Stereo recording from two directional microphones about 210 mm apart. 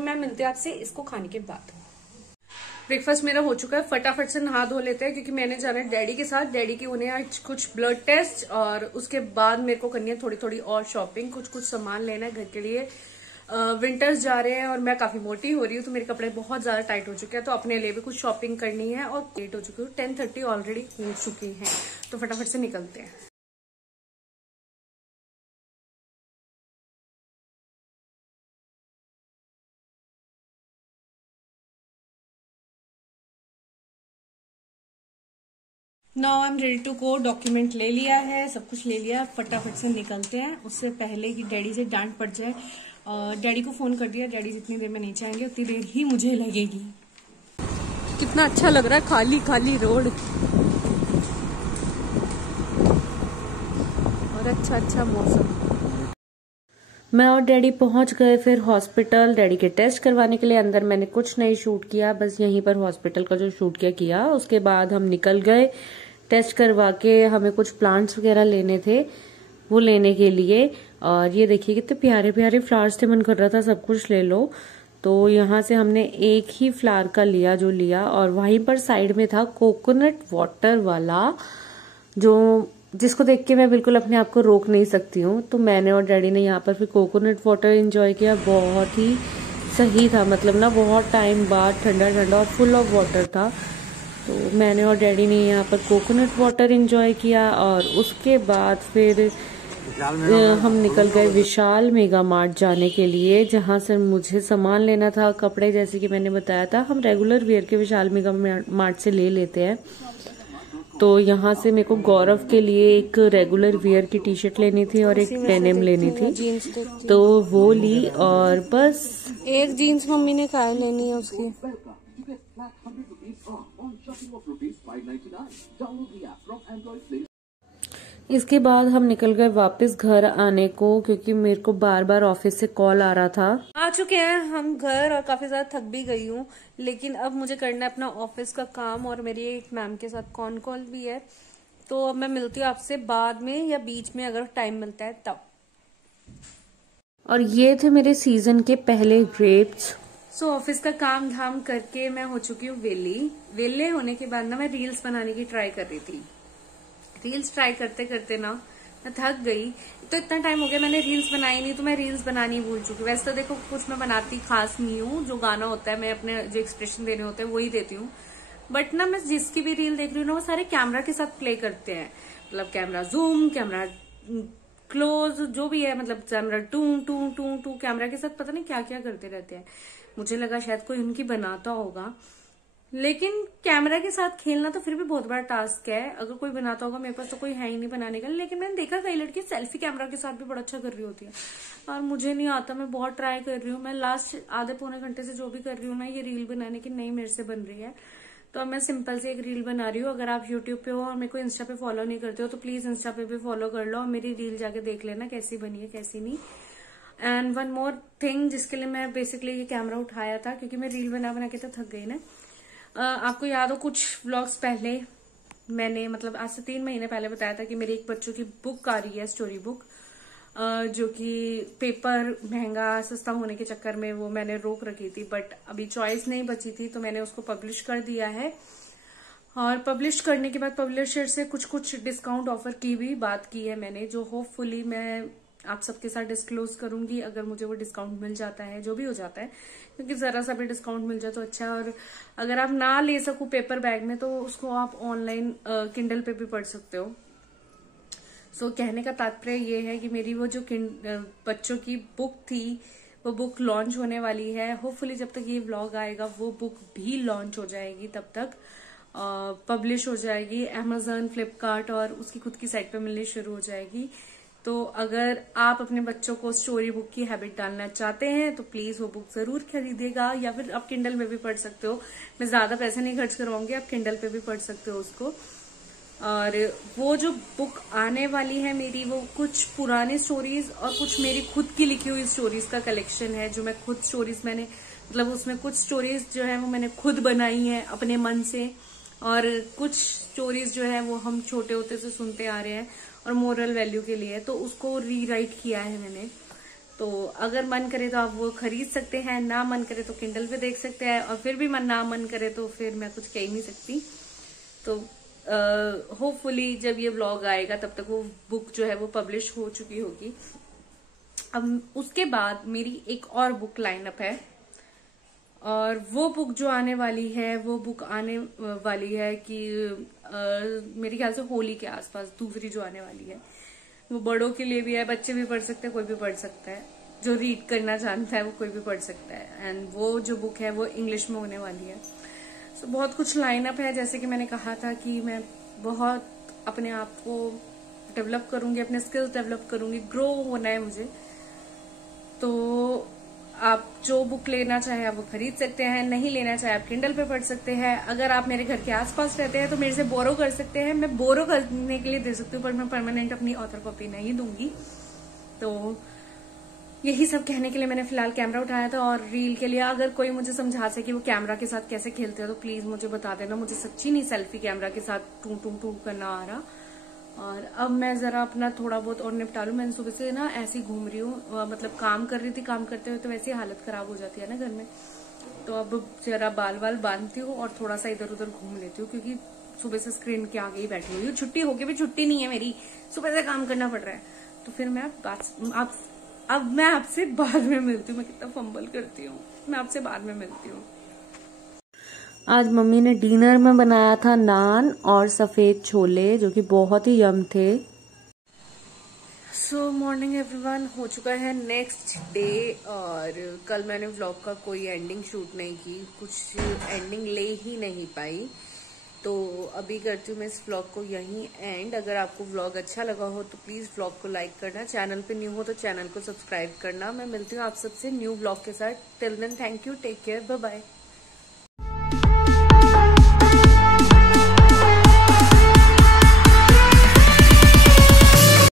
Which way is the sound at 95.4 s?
25° right (ahead or behind).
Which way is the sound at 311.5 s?
10° left (ahead or behind).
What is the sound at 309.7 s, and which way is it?
A woman's voice, 10° left (ahead or behind).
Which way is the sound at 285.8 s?
10° left (ahead or behind).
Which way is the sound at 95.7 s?
30° right (ahead or behind).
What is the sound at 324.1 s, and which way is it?
A woman's voice, 10° left (ahead or behind).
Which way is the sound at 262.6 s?
10° left (ahead or behind).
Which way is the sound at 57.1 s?
30° right (ahead or behind).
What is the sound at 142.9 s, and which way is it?
A woman's voice, 10° left (ahead or behind).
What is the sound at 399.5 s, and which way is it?
Speech, 10° left (ahead or behind).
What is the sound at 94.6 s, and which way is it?
Speech, 25° right (ahead or behind).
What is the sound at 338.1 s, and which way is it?
A woman's voice, 10° left (ahead or behind).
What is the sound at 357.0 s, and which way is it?
Speech, 10° left (ahead or behind).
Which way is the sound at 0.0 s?
5° right (ahead or behind).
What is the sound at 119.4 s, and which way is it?
Speech, 15° left (ahead or behind).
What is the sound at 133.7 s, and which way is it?
A woman's voice, 10° left (ahead or behind).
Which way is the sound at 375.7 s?
10° left (ahead or behind).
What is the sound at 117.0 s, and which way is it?
Speech, 25° right (ahead or behind).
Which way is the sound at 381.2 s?
10° left (ahead or behind).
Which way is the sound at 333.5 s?
10° left (ahead or behind).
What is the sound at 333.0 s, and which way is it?
A woman's voice, 15° left (ahead or behind).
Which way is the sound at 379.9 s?
10° left (ahead or behind).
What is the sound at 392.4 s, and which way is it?
A woman's voice, 25° right (ahead or behind).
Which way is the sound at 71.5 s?
25° right (ahead or behind).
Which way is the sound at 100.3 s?
30° right (ahead or behind).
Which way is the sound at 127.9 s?
30° right (ahead or behind).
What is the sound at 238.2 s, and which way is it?
A woman's voice, 10° left (ahead or behind).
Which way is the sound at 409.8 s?
15° left (ahead or behind).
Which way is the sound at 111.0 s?
25° right (ahead or behind).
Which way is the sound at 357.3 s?
10° left (ahead or behind).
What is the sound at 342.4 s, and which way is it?
A woman's voice, 10° left (ahead or behind).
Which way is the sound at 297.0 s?
10° left (ahead or behind).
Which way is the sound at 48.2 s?
20° left (ahead or behind).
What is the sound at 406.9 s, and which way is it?
Speech, 10° left (ahead or behind).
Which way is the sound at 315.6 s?
10° left (ahead or behind).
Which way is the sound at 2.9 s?
10° left (ahead or behind).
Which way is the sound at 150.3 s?
15° left (ahead or behind).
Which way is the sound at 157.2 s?
15° left (ahead or behind).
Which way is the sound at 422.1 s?
Centre (ahead or behind).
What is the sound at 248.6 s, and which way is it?
A woman's voice, 10° left (ahead or behind).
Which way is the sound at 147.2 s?
35° right (ahead or behind).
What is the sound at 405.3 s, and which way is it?
Speech, 10° left (ahead or behind).